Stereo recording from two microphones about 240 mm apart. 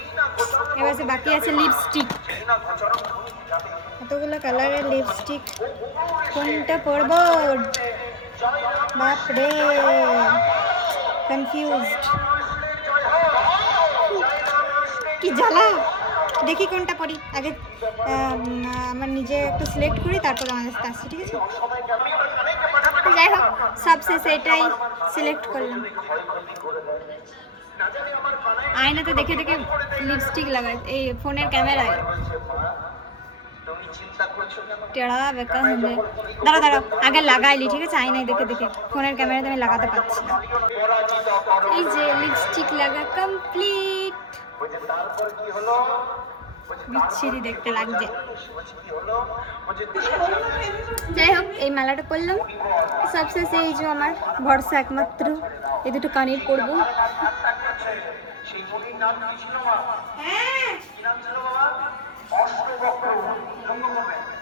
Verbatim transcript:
এবার বাকি আছে লিপস্টিক, এতগুলো কালারের লিপস্টিক কোনটা পরব বাপরে, কনফিউজড, কি জ্বালা। দেখি কোনটা পরি, আগে আমার নিজে একটু সিলেক্ট করি তারপর আমাদের কাছে আসছি, ঠিক আছে? যাই হোক সবশেষে এটাই সিলেক্ট করলাম। আয়নাতে দেখে দেখে লিপস্টিক লাগাই, এই ফোনের ক্যামেরায় টেড়া বেকার হবে। দাঁড়া দাঁড়া আগে লাগাইলি, ঠিক আছে? আয়নায় দেখে দেখে, ফোনের ক্যামেরাতে আমি লাগাতে পারছি না। এই যে লিপস্টিক লাগা কমপ্লিট। বিচ্ছিরি দেখতে লাগছে। যাই হোক এই মালাটা করলাম সবশেষে। এই যে আমার ভরসা একমাত্র এই দুটো কানের পরবো।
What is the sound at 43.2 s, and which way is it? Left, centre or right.
Music, centre.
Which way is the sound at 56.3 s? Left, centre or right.
Centre.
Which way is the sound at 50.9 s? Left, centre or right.
Centre.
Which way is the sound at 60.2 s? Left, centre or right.
Centre.